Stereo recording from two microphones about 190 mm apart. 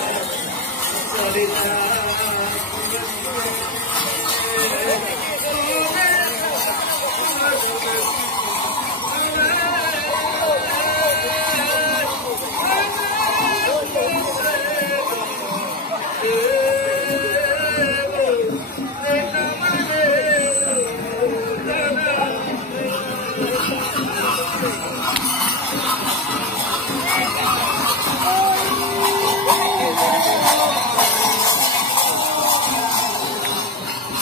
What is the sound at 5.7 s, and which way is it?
Music, 50° left (ahead or behind).